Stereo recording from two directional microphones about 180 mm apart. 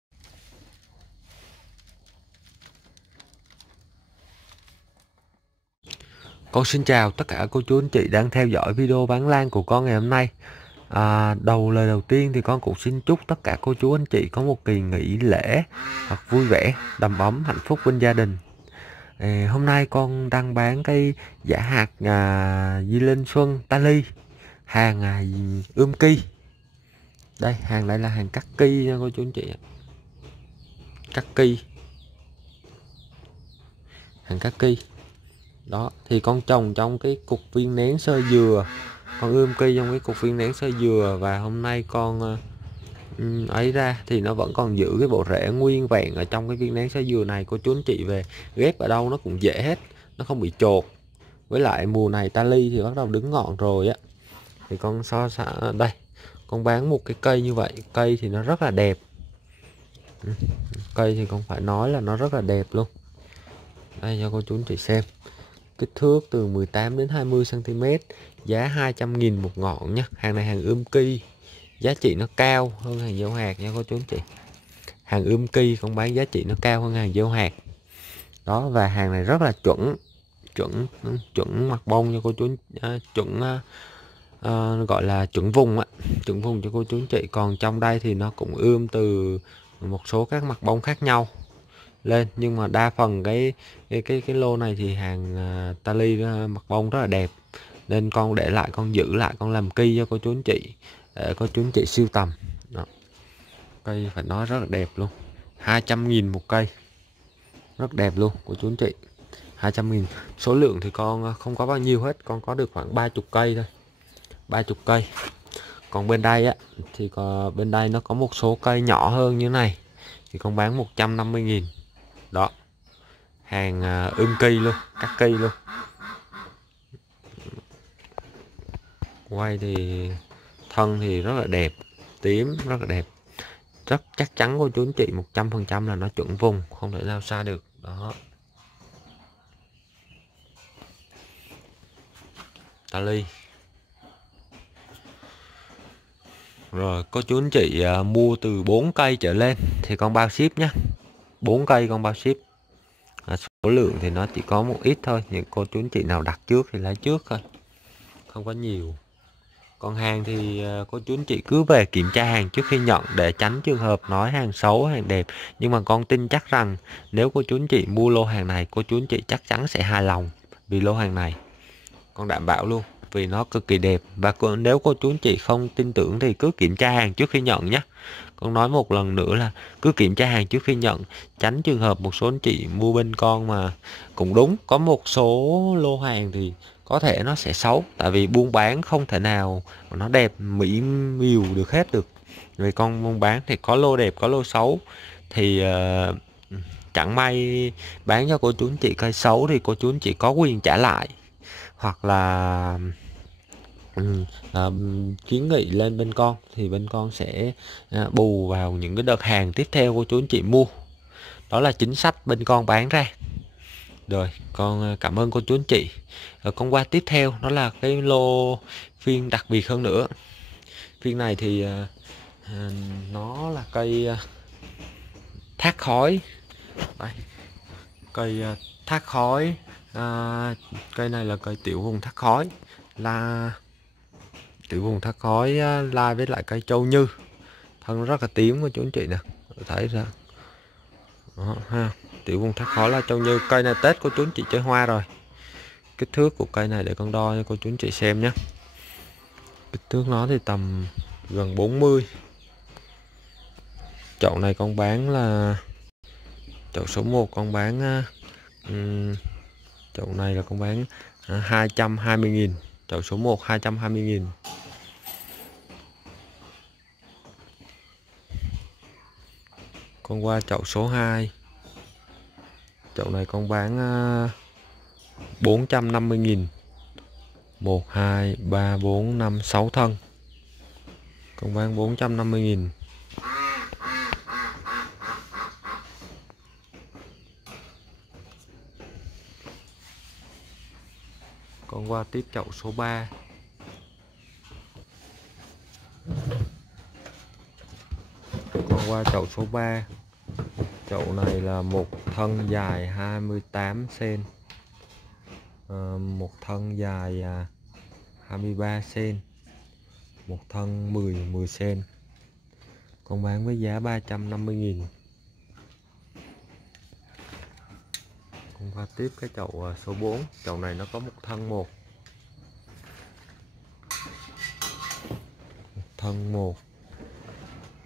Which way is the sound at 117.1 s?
30° right (ahead or behind).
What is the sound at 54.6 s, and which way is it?
Speech, 15° right (ahead or behind).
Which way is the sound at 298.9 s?
5° left (ahead or behind).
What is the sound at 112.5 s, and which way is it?
Speech, 20° left (ahead or behind).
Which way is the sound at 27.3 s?
20° right (ahead or behind).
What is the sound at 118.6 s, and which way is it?
Speech, 15° right (ahead or behind).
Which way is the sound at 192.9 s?
15° left (ahead or behind).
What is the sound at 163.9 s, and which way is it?
Speech, 5° right (ahead or behind).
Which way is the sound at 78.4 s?
20° right (ahead or behind).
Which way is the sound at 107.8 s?
20° right (ahead or behind).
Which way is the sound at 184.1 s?
10° right (ahead or behind).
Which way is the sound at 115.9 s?
5° left (ahead or behind).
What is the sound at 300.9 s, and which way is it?
Speech, 5° left (ahead or behind).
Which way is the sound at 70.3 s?
5° left (ahead or behind).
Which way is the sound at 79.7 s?
5° right (ahead or behind).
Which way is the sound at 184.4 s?
25° right (ahead or behind).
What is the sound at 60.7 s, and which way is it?
Speech, 5° right (ahead or behind).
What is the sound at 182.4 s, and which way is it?
Speech, 5° left (ahead or behind).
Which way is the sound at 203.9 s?
20° right (ahead or behind).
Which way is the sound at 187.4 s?
15° right (ahead or behind).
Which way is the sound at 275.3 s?
10° right (ahead or behind).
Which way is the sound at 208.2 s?
15° right (ahead or behind).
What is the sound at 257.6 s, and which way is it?
Speech, centre (ahead or behind).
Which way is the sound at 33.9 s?
15° right (ahead or behind).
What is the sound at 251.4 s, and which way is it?
Speech, 5° left (ahead or behind).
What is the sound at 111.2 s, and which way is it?
Speech, 15° left (ahead or behind).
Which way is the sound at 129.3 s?
Centre (ahead or behind).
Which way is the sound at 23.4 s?
5° right (ahead or behind).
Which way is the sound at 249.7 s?
25° right (ahead or behind).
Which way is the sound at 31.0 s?
Centre (ahead or behind).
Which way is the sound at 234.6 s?
Centre (ahead or behind).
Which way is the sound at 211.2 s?
5° right (ahead or behind).